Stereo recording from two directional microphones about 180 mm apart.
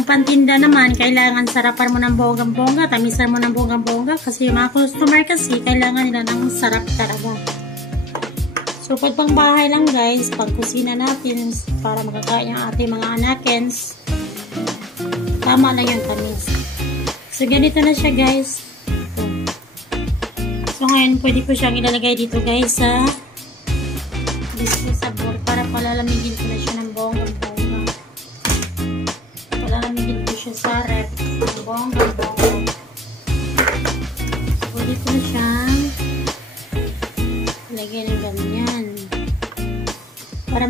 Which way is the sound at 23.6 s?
Centre (ahead or behind).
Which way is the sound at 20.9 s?
45° left (ahead or behind).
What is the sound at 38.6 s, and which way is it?
Music, centre (ahead or behind).